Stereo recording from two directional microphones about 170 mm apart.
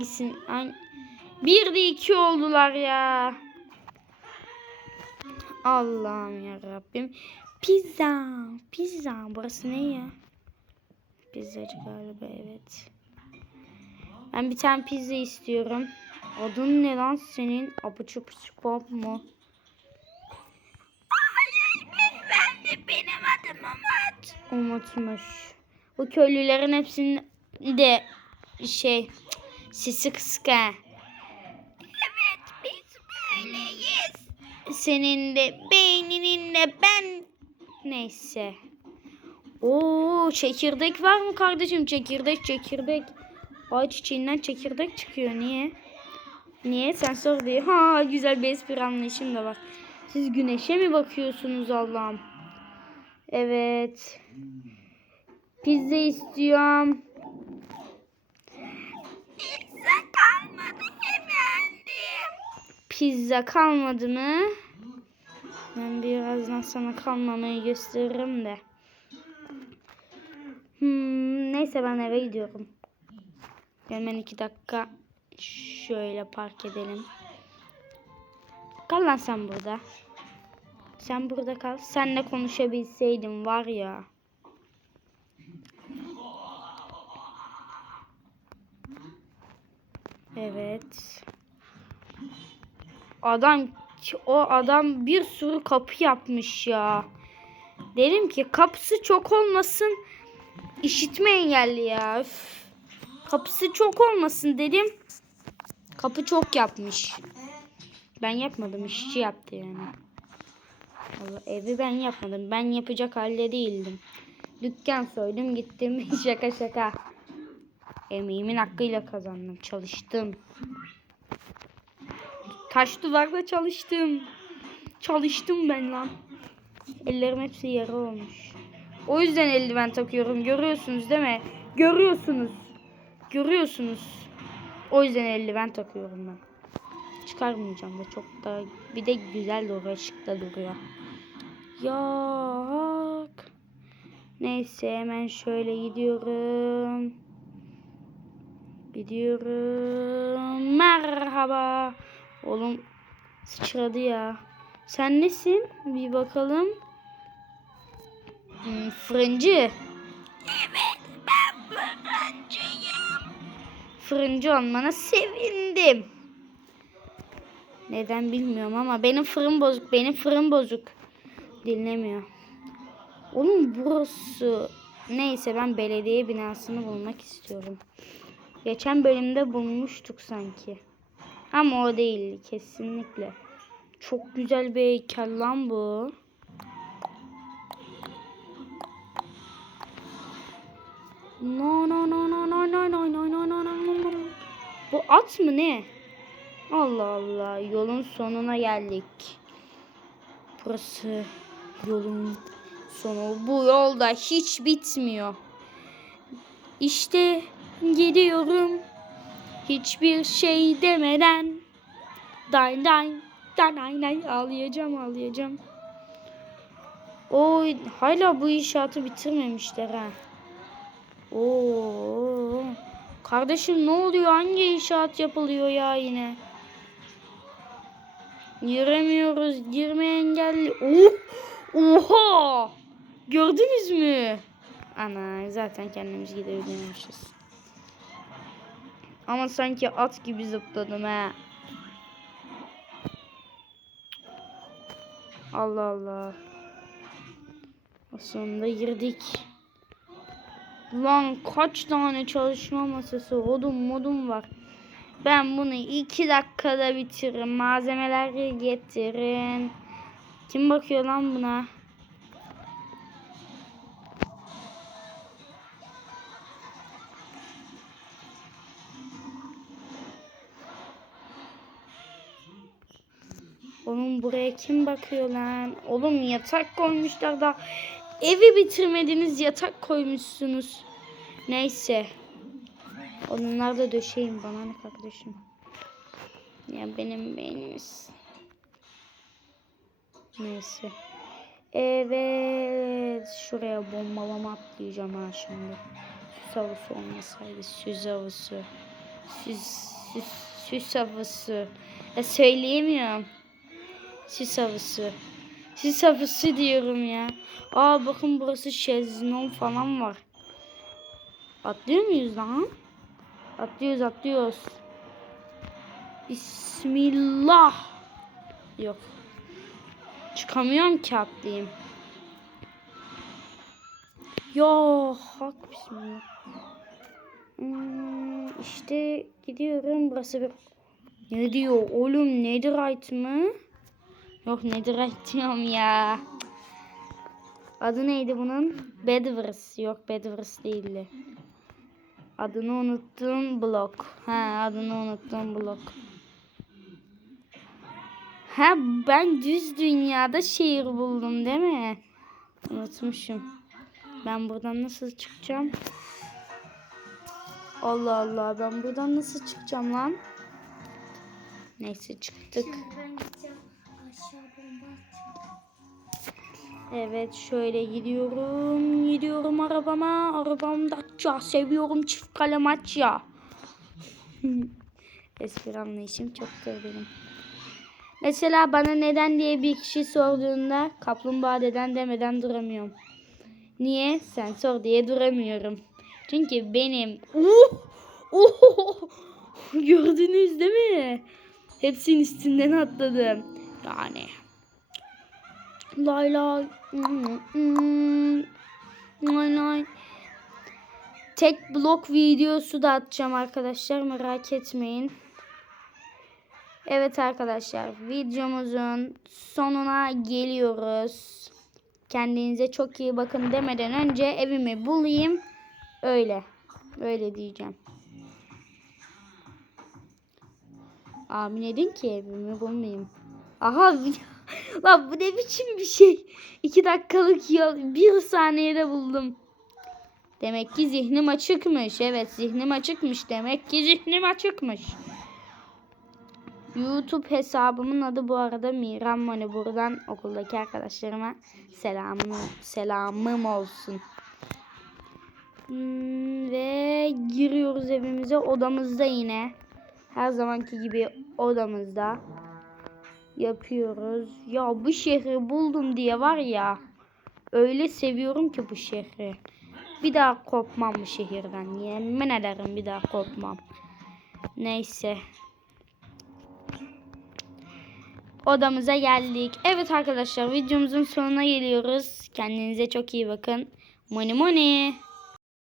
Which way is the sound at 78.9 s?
5° right (ahead or behind).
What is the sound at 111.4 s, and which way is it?
A woman's voice, 5° right (ahead or behind).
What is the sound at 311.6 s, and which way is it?
Speech, centre (ahead or behind).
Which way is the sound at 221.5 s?
15° right (ahead or behind).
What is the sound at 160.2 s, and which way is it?
Music, 5° right (ahead or behind).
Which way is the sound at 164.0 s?
Centre (ahead or behind).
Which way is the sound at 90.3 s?
Centre (ahead or behind).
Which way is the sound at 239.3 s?
5° left (ahead or behind).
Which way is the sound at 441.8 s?
5° right (ahead or behind).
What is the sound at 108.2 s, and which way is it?
A woman's voice, 5° left (ahead or behind).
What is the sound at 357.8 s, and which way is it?
Speech, 10° left (ahead or behind).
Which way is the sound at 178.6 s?
Centre (ahead or behind).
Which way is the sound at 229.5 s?
5° right (ahead or behind).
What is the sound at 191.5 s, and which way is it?
Wind instrument, 15° right (ahead or behind).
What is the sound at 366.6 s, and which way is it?
Speech, centre (ahead or behind).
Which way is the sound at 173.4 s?
5° left (ahead or behind).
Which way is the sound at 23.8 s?
Centre (ahead or behind).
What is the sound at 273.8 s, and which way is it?
Speech, centre (ahead or behind).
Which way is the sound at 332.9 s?
5° left (ahead or behind).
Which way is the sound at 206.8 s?
5° right (ahead or behind).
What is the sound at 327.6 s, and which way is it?
Speech, 5° left (ahead or behind).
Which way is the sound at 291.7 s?
5° left (ahead or behind).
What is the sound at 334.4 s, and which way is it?
A woman's voice, 15° right (ahead or behind).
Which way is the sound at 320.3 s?
5° right (ahead or behind).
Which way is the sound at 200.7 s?
Centre (ahead or behind).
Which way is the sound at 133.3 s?
Centre (ahead or behind).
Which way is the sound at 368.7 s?
5° right (ahead or behind).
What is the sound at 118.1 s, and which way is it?
Speech, 5° right (ahead or behind).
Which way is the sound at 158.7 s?
Centre (ahead or behind).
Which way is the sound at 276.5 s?
5° left (ahead or behind).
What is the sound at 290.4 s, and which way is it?
A woman's voice, centre (ahead or behind).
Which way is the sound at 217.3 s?
Centre (ahead or behind).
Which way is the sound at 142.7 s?
5° right (ahead or behind).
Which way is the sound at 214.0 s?
5° right (ahead or behind).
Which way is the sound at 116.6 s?
10° left (ahead or behind).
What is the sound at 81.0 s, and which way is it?
A woman's voice, 5° left (ahead or behind).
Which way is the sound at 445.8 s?
5° right (ahead or behind).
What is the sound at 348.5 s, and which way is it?
A woman's voice, centre (ahead or behind).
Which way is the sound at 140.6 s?
10° right (ahead or behind).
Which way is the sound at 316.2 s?
5° right (ahead or behind).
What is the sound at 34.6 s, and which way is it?
Speech, centre (ahead or behind).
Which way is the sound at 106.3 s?
5° left (ahead or behind).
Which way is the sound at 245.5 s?
10° right (ahead or behind).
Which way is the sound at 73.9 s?
Centre (ahead or behind).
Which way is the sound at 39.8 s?
10° right (ahead or behind).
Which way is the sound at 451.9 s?
5° left (ahead or behind).